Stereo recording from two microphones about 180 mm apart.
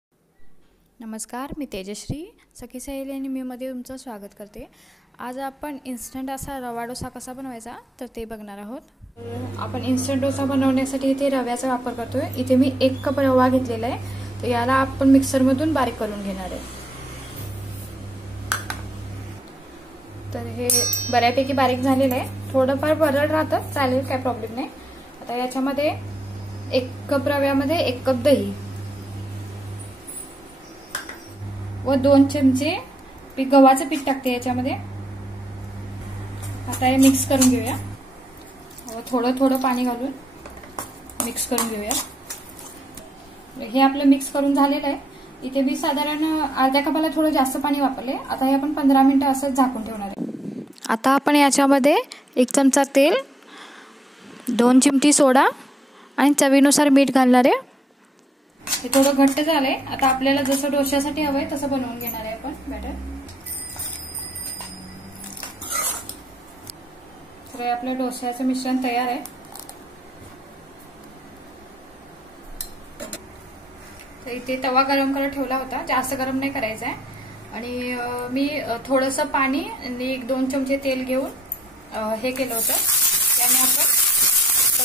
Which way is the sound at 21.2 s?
Centre (ahead or behind).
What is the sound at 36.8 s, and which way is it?
Speech, 30° left (ahead or behind).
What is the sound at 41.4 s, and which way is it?
Speech, 30° left (ahead or behind).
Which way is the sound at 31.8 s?
25° left (ahead or behind).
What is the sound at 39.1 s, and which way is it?
A woman's voice, 25° left (ahead or behind).